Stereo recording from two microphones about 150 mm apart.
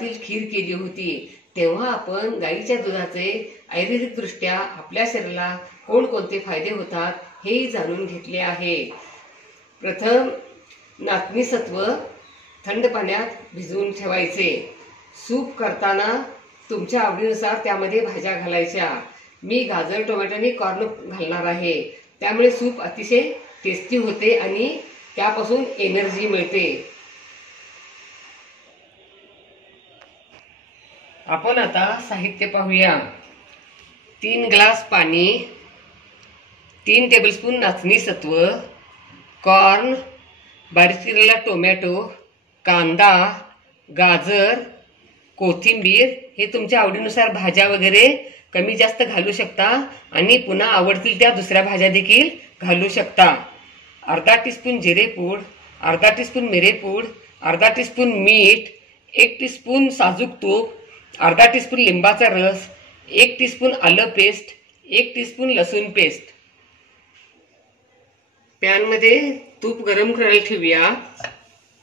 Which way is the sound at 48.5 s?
75° left (ahead or behind).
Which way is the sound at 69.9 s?
90° left.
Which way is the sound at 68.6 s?
70° left (ahead or behind).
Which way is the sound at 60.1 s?
70° left (ahead or behind).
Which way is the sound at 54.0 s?
70° left (ahead or behind).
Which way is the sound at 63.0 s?
80° left.